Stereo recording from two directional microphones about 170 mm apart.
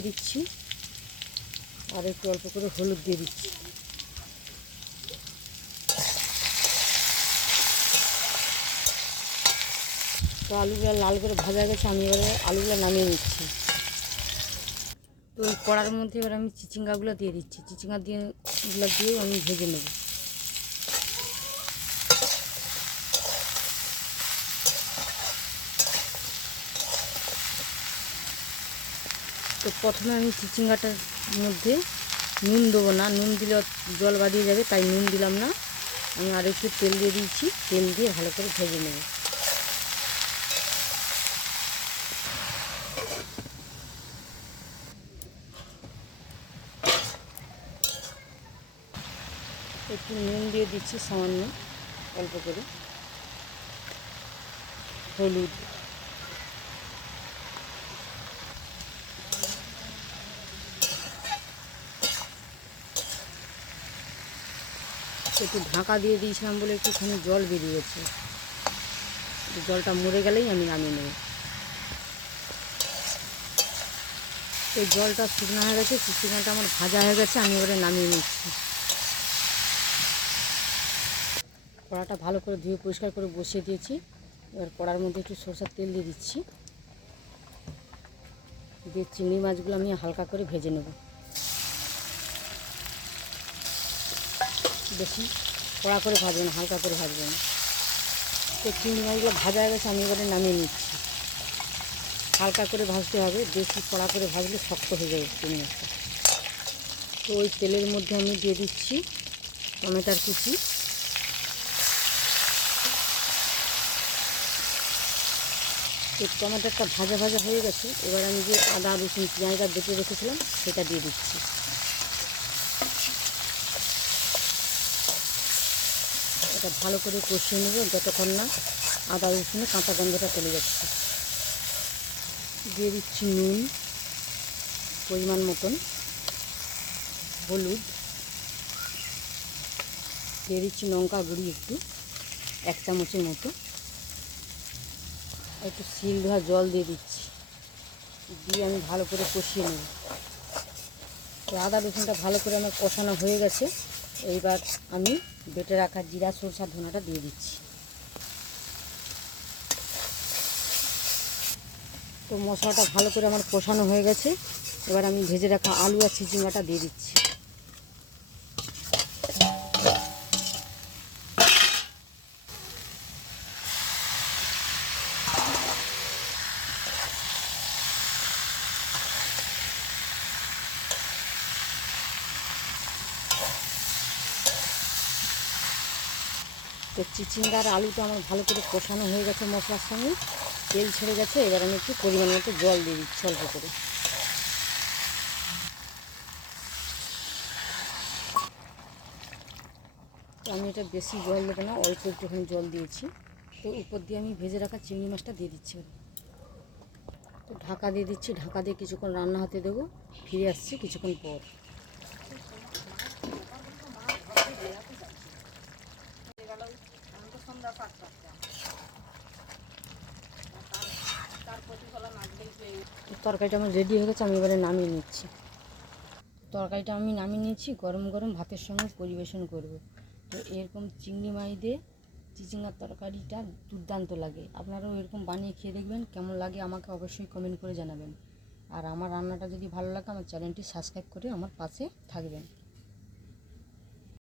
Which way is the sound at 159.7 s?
25° left (ahead or behind).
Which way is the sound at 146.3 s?
30° left (ahead or behind).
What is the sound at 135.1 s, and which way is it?
Speech, 20° left (ahead or behind).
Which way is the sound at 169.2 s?
20° left (ahead or behind).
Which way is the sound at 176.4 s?
15° left (ahead or behind).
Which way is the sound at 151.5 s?
35° left (ahead or behind).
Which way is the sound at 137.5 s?
20° left (ahead or behind).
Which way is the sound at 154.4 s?
40° left (ahead or behind).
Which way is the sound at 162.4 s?
45° left (ahead or behind).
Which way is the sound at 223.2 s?
45° left (ahead or behind).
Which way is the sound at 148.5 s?
30° left (ahead or behind).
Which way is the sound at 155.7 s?
35° left (ahead or behind).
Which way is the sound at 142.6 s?
40° left (ahead or behind).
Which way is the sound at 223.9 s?
25° left (ahead or behind).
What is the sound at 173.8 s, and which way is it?
Hiss, 15° left (ahead or behind).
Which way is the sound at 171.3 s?
40° left (ahead or behind).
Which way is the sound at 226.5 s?
30° right (ahead or behind).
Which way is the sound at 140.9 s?
40° left (ahead or behind).